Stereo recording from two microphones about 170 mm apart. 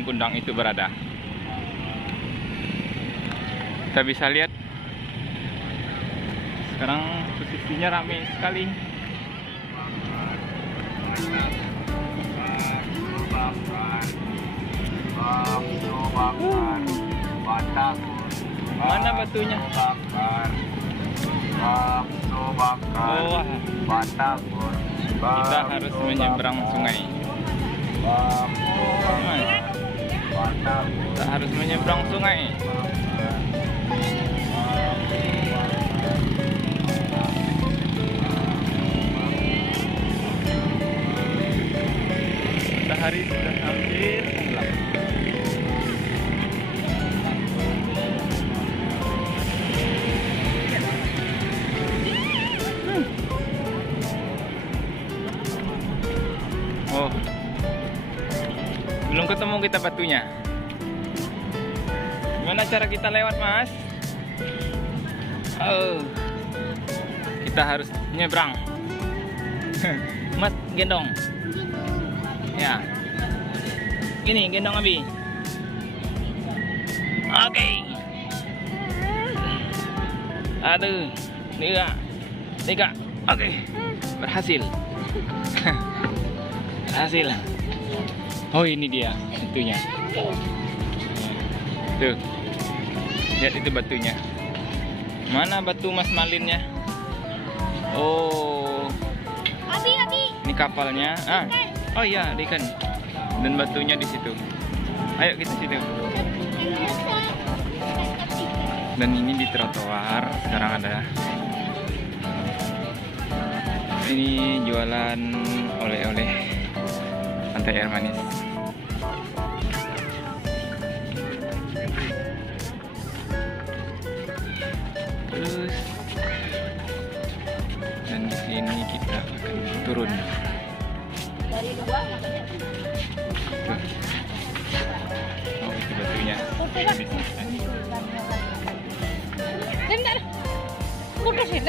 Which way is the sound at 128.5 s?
20° left (ahead or behind).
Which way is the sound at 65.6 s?
40° left (ahead or behind).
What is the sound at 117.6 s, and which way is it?
Speech, 15° left (ahead or behind).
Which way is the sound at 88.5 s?
40° left (ahead or behind).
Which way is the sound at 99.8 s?
25° left (ahead or behind).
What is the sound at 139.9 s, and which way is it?
Music, 65° left (ahead or behind).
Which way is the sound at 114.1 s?
10° left (ahead or behind).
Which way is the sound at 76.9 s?
5° left (ahead or behind).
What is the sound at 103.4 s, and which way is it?
Speech, 15° left (ahead or behind).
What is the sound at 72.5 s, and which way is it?
Music, 20° left (ahead or behind).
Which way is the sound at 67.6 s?
25° left (ahead or behind).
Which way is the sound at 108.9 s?
20° left (ahead or behind).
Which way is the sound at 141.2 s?
70° left (ahead or behind).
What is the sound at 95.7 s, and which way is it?
Speech, 40° left (ahead or behind).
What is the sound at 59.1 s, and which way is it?
Music, 35° left (ahead or behind).